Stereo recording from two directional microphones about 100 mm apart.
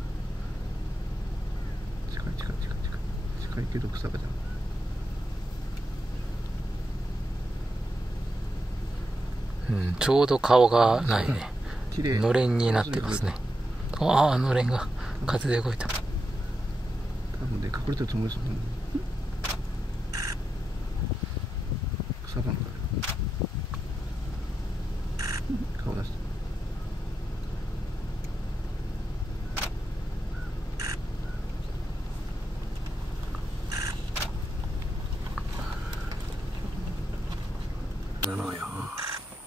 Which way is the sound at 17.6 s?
40° right (ahead or behind).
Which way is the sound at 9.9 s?
5° right (ahead or behind).